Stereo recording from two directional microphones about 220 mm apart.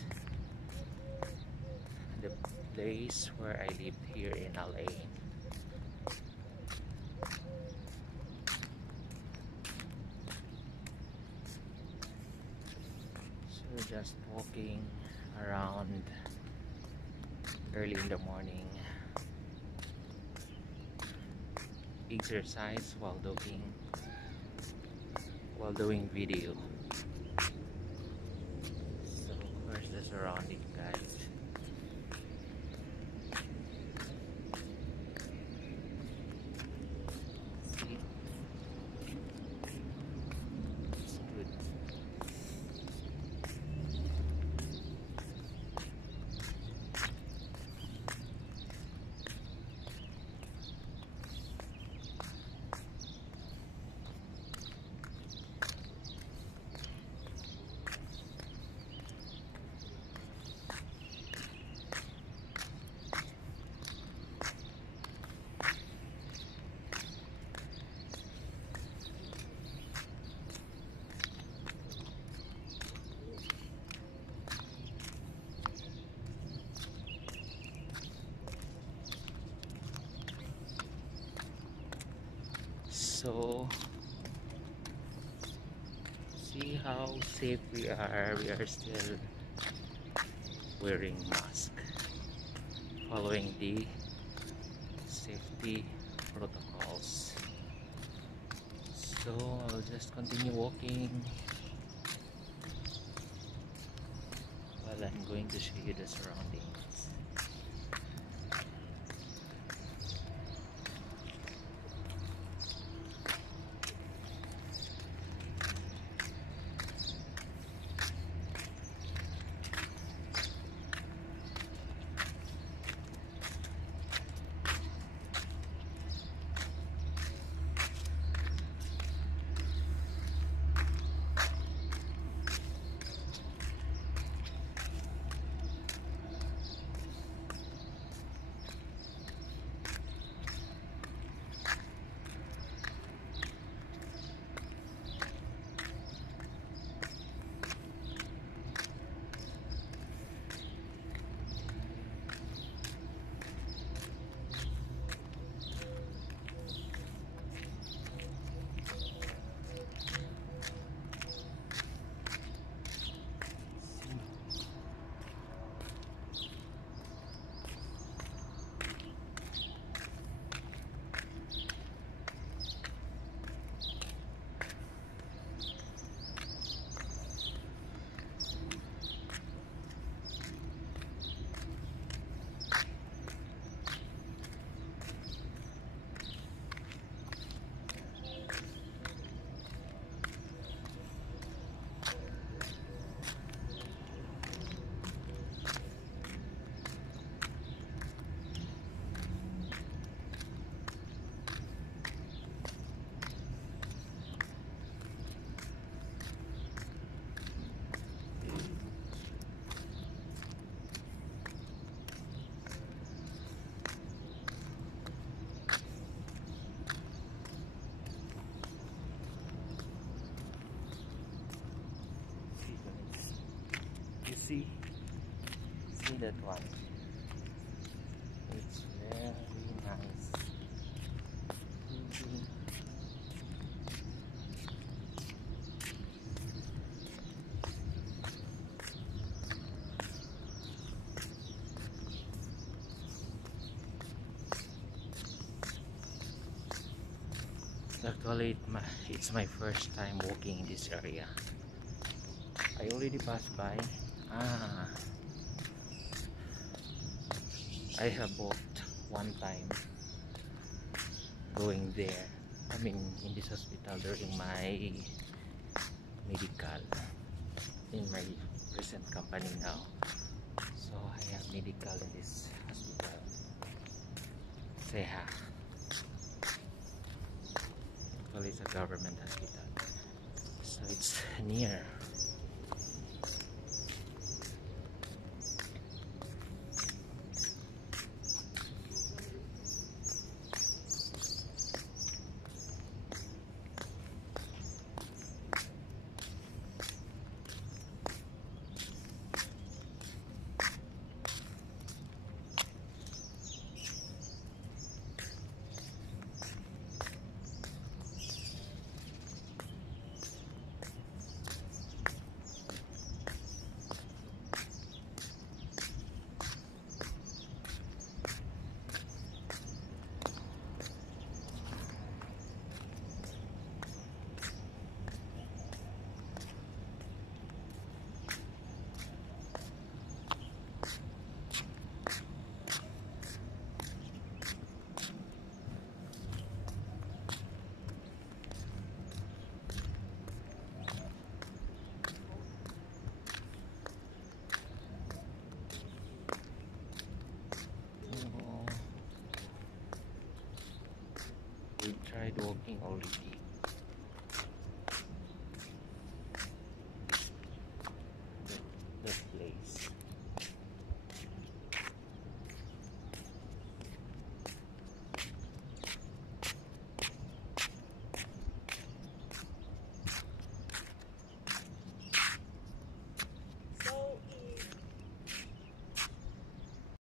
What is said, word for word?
the place where I lived here in L A. So just walking around early in the morning, exercise while doing while doing video. So where's the surrounding, guys? See, it's good. So see how safe we are. We are still wearing mask, following the safety protocols. So I'll just continue walking while I'm going to show you the surroundings. You see, see that one? It's very nice. Mm-hmm. Actually, it's my first time walking in this area. I already passed by. Ah, I have walked one time going there. I mean, in this hospital during my medical in my present company now. So I have medical in this hospital. Seha. Well, it's a government hospital, so it's near. We tried walking already. That, that place.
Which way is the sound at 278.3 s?
10° right (ahead or behind).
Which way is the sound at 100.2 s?
20° right (ahead or behind).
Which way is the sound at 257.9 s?
Centre (ahead or behind).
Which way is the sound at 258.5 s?
15° right (ahead or behind).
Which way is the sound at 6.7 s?
15° right (ahead or behind).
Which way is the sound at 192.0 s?
20° right (ahead or behind).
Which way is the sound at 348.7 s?
10° right (ahead or behind).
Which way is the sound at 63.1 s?
10° right (ahead or behind).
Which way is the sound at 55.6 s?
15° right (ahead or behind).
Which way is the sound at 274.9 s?
5° left (ahead or behind).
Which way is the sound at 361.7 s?
5° right (ahead or behind).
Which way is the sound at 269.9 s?
15° right (ahead or behind).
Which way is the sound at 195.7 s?
15° right (ahead or behind).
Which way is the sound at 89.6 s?
20° right (ahead or behind).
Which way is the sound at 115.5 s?
15° right (ahead or behind).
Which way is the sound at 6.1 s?
10° right (ahead or behind).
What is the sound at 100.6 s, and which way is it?
Speech, 5° right (ahead or behind).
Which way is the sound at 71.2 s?
15° right (ahead or behind).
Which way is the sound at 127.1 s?
10° right (ahead or behind).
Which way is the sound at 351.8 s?
15° right (ahead or behind).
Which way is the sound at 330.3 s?
25° right (ahead or behind).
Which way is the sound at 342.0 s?
20° right (ahead or behind).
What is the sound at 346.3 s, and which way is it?
Walk, 10° right (ahead or behind).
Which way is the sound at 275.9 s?
15° right (ahead or behind).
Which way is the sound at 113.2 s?
15° right (ahead or behind).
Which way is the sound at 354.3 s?
10° right (ahead or behind).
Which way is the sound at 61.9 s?
10° right (ahead or behind).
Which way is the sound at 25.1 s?
10° right (ahead or behind).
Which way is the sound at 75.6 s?
20° right (ahead or behind).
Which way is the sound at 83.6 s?
20° right (ahead or behind).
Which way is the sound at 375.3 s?
5° right (ahead or behind).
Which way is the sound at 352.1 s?
5° left (ahead or behind).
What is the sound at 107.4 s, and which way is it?
Walk, 10° right (ahead or behind).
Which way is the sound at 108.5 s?
15° right (ahead or behind).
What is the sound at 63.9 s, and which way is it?
Walk, 15° right (ahead or behind).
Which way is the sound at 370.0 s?
10° right (ahead or behind).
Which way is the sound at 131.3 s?
15° right (ahead or behind).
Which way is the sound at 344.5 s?
20° right (ahead or behind).